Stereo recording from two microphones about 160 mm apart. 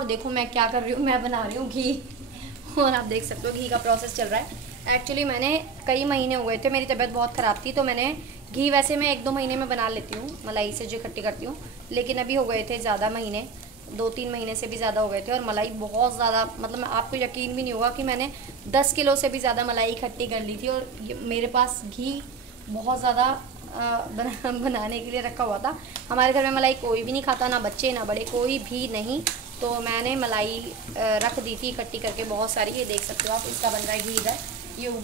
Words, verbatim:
देखो मैं क्या कर रही हूँ, मैं बना रही हूँ घी, और आप देख सकते हो घी का प्रोसेस चल रहा है। एक्चुअली मैंने कई महीने हुए थे, मेरी तबीयत बहुत ख़राब थी, तो मैंने घी वैसे मैं एक दो महीने में बना लेती हूँ, मलाई से जो इकट्ठी करती हूँ, लेकिन अभी हो गए थे ज़्यादा महीने, दो तीन महीने से भी ज़्यादा हो गए थे, और मलाई बहुत ज़्यादा, मतलब आपको यकीन भी नहीं होगा कि मैंने दस किलो से भी ज़्यादा मलाई इकट्ठी कर ली थी। और मेरे पास घी बहुत ज़्यादा बना, बनाने के लिए रखा हुआ था। हमारे घर में मलाई कोई भी नहीं खाता, ना बच्चे ना बड़े, कोई भी नहीं। तो मैंने मलाई रख दी थी इकट्ठी करके बहुत सारी, ये देख सकते हो आप, इसका बन रहा है घी इधर, ये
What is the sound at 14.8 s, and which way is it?
A woman's voice, 15° right (ahead or behind).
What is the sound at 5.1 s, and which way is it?
A woman's voice, 20° right (ahead or behind).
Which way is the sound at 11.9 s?
15° right (ahead or behind).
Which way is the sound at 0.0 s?
30° right (ahead or behind).